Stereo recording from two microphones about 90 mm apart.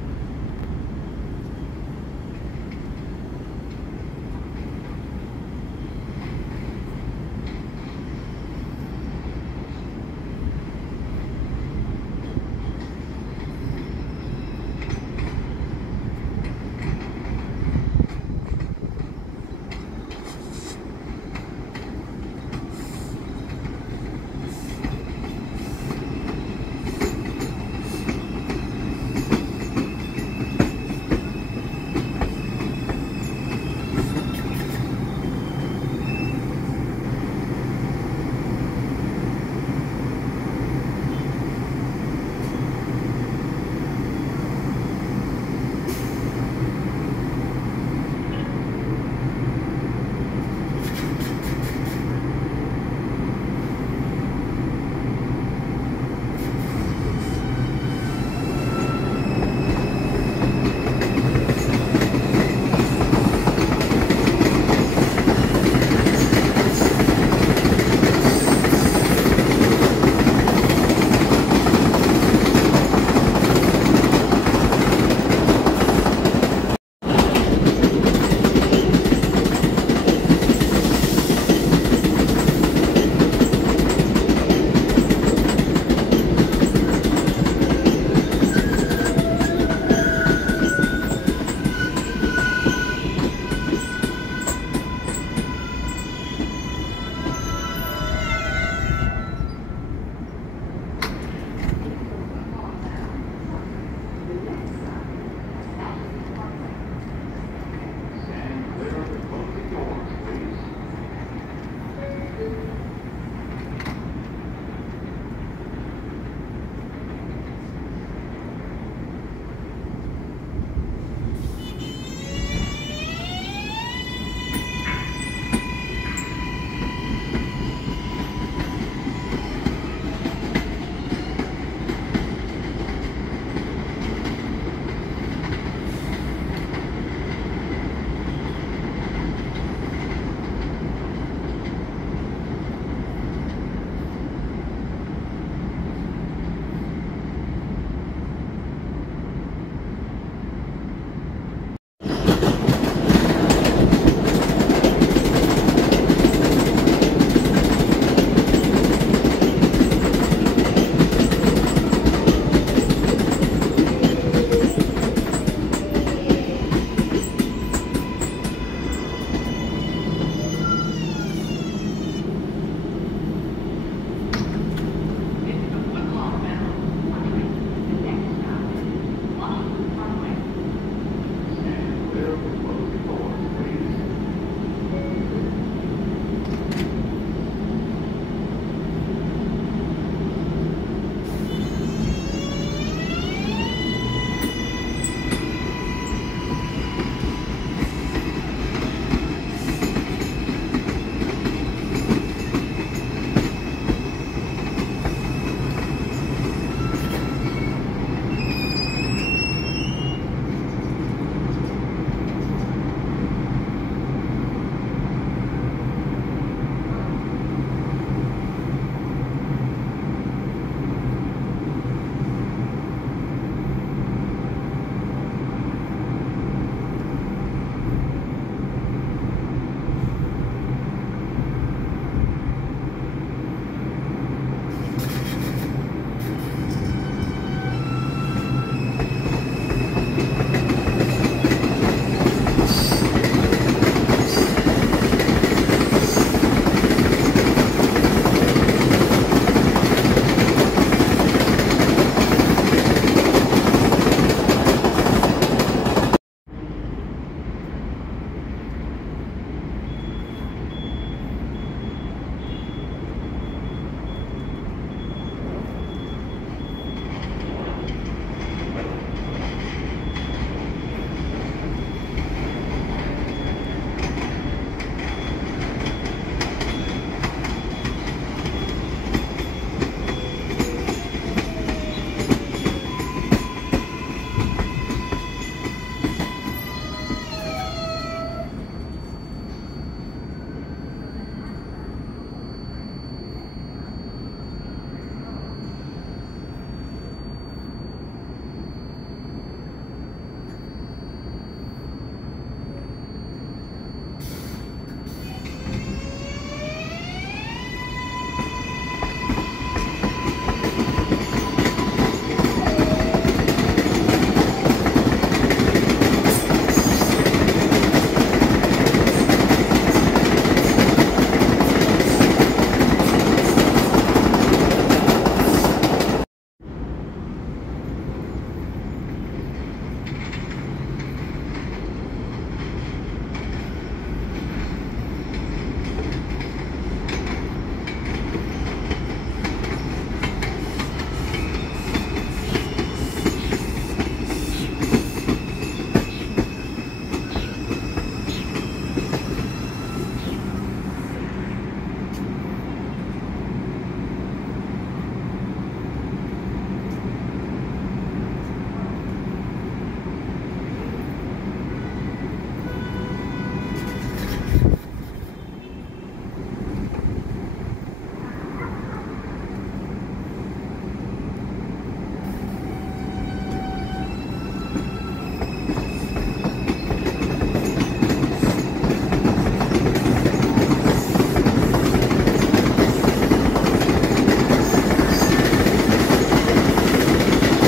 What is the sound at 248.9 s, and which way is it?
Train, 20° left (ahead or behind).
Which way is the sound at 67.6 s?
Centre (ahead or behind).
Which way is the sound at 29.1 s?
Centre (ahead or behind).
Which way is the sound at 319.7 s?
10° left (ahead or behind).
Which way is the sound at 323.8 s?
35° left (ahead or behind).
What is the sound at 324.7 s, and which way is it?
Train, 20° left (ahead or behind).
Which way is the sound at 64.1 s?
25° left (ahead or behind).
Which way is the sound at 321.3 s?
15° left (ahead or behind).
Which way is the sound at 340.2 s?
10° right (ahead or behind).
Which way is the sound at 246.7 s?
10° left (ahead or behind).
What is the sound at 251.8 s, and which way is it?
Train, 15° left (ahead or behind).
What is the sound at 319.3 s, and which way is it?
Train, 30° left (ahead or behind).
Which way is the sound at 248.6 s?
5° left (ahead or behind).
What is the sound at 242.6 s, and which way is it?
Train, 35° left (ahead or behind).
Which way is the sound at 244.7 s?
35° left (ahead or behind).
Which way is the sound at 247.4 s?
25° left (ahead or behind).